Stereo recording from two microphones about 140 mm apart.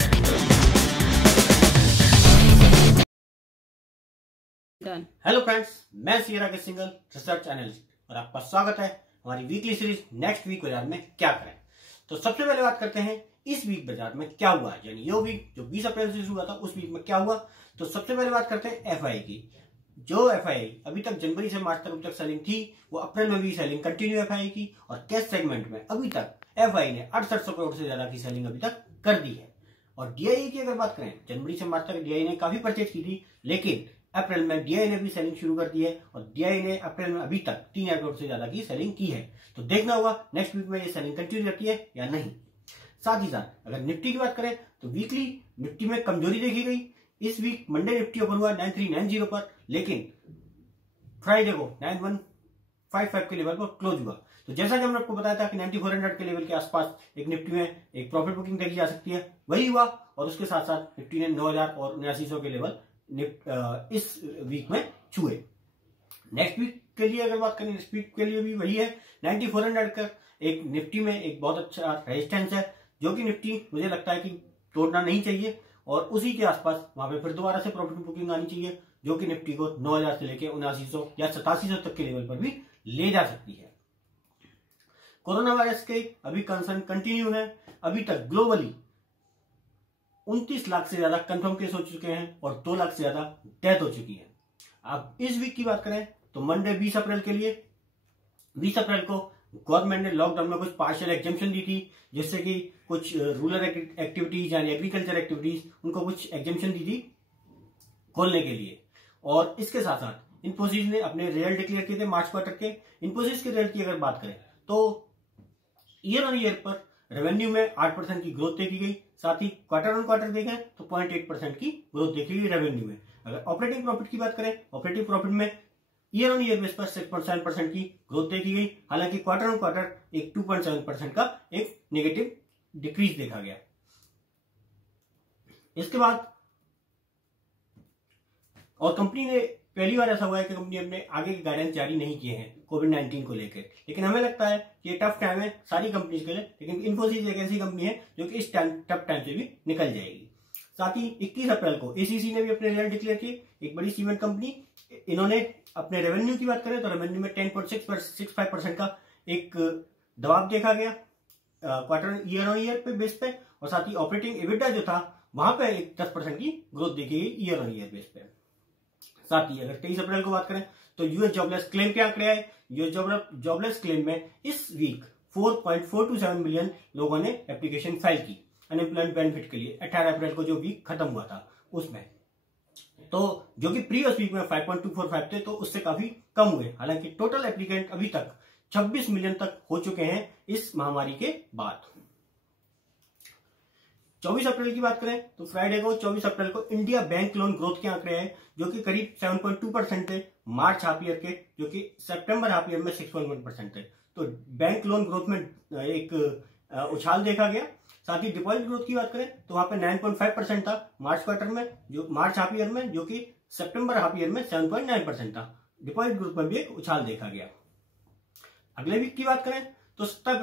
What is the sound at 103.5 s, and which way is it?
A man's voice, 15° right (ahead or behind).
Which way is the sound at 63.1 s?
15° right (ahead or behind).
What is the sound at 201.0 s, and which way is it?
Speech, 15° right (ahead or behind).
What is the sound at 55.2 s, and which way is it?
Speech, 15° right (ahead or behind).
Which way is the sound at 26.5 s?
15° right (ahead or behind).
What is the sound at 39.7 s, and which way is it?
Speech, 15° right (ahead or behind).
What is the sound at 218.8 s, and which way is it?
Speech, 20° right (ahead or behind).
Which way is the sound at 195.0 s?
15° right (ahead or behind).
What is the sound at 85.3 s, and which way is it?
Speech, 15° right (ahead or behind).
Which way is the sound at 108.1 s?
15° right (ahead or behind).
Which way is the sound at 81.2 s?
15° right (ahead or behind).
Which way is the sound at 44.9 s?
20° right (ahead or behind).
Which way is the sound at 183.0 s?
15° right (ahead or behind).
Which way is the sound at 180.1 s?
15° right (ahead or behind).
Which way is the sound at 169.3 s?
15° right (ahead or behind).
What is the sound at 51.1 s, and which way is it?
Speech, 20° right (ahead or behind).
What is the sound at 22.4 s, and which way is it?
Speech, 15° right (ahead or behind).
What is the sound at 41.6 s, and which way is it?
Speech, 10° right (ahead or behind).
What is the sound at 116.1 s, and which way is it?
Speech, 20° right (ahead or behind).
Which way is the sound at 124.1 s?
20° right (ahead or behind).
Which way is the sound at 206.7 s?
15° right (ahead or behind).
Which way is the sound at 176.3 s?
15° right (ahead or behind).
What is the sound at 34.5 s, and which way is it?
Speech, 15° right (ahead or behind).